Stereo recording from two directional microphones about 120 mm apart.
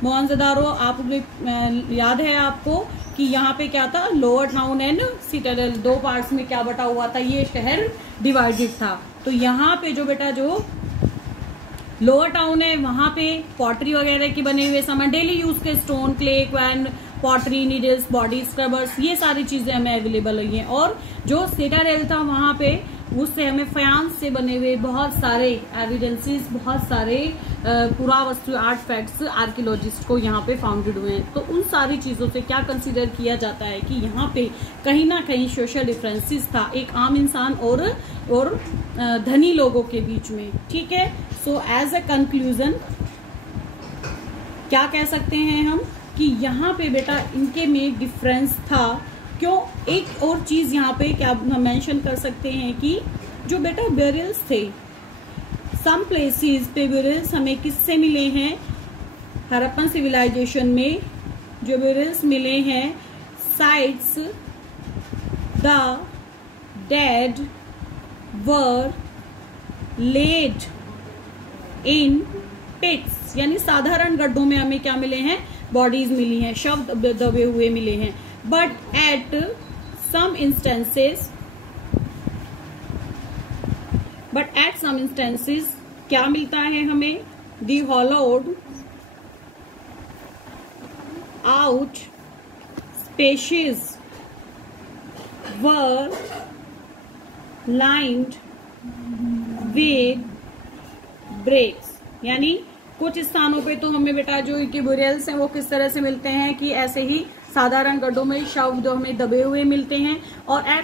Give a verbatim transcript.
मुआज़दारों, आप याद है आपको कि यहाँ पे क्या था, लोअर टाउन एंड सिटाडेल, दो पार्ट्स में क्या बटा हुआ था, ये शहर डिवाइडेड था। तो यहाँ पे जो बेटा जो लोअर टाउन है वहां पे पॉटरी वगैरह की बने हुए सामान, डेली यूज के stone, clay, coin, pottery, needles, body scrubbers, ये सारी चीजें हमें अवेलेबल हुई हैं। और जो सिटाडेल था वहां पे उससे हमें फयांस से बने हुए बहुत सारे एविडेंसेस, बहुत सारे पुरावस्तु आर्टिफैक्ट्स आर्कियोलॉजिस्ट को यहाँ पे फाउंडेड हुए हैं। तो उन सारी चीजों से क्या कंसीडर किया जाता है कि यहाँ पे कहीं ना कहीं सोशल डिफरेंसेस था एक आम इंसान और और धनी लोगों के बीच में। ठीक है, सो एज अ कंक्लूजन क्या कह सकते हैं हम कि यहाँ पे बेटा इनके में डिफरेंस था। क्यों? एक और चीज यहाँ पे क्या मेंशन कर सकते हैं कि जो बेटा बेरियल्स थे, सम प्लेसेस पे बेरियल्स हमें किससे मिले हैं, हड़प्पन सिविलाइजेशन में जो बेरियल्स मिले हैं, sites the dead were lead इन पिट्स, यानी साधारण गड्ढों में हमें क्या मिले हैं, बॉडीज मिली हैं, शव दबे हुए मिले हैं। But at some instances but at some instances क्या मिलता है हमें, दी होलोड out species were lined with breaks, यानी कुछ स्थानों पे तो हमें बेटा जो इनके बुरियल्स हैं वो किस तरह से मिलते हैं कि ऐसे ही साधारण गड्ढों में शव जो हमें दबे हुए मिलते हैं, और एट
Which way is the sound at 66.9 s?
55° left (ahead or behind).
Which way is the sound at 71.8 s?
60° left (ahead or behind).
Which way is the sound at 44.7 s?
60° left (ahead or behind).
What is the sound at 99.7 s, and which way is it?
A woman's voice, 80° left.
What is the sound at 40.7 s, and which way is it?
A woman's voice, 60° left (ahead or behind).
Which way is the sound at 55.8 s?
60° left (ahead or behind).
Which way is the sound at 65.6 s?
65° left (ahead or behind).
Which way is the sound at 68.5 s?
55° left (ahead or behind).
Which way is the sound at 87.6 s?
65° left (ahead or behind).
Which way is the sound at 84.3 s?
70° left (ahead or behind).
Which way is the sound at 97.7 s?
85° left.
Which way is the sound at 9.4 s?
55° left (ahead or behind).